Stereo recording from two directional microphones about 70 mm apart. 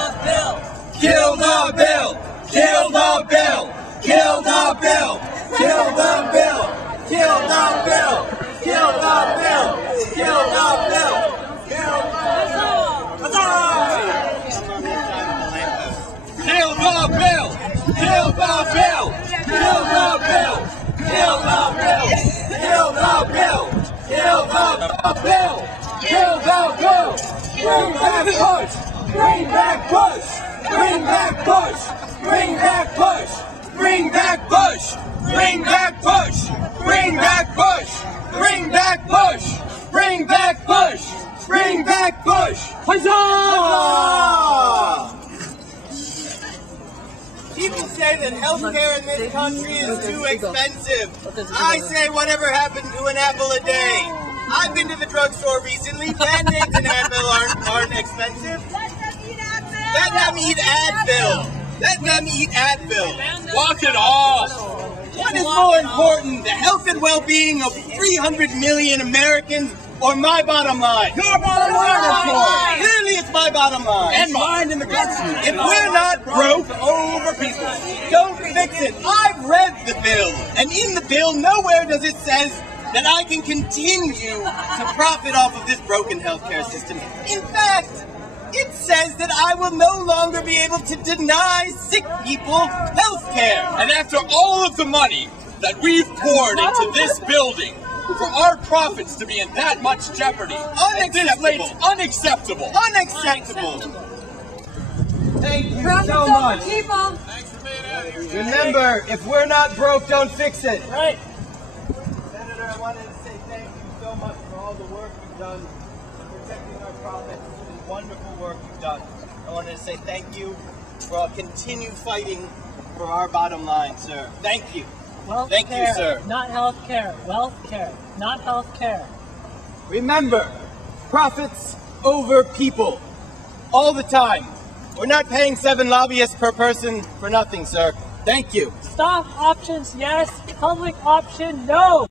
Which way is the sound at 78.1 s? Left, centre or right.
Centre.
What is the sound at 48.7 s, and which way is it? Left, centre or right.
A man's voice, right.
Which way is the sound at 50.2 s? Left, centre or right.
Centre.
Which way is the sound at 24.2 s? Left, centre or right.
Right.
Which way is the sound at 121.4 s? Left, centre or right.
Centre.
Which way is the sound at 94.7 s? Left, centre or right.
Centre.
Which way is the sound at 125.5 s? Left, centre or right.
Centre.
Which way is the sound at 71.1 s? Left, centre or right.
Centre.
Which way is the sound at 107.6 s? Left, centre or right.
Centre.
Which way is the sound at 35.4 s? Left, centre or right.
Centre.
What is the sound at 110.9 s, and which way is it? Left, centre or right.
Speech, centre.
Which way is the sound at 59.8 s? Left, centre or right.
Centre.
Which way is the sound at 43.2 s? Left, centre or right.
Right.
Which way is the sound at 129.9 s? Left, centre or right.
Right.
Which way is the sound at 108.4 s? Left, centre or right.
Left.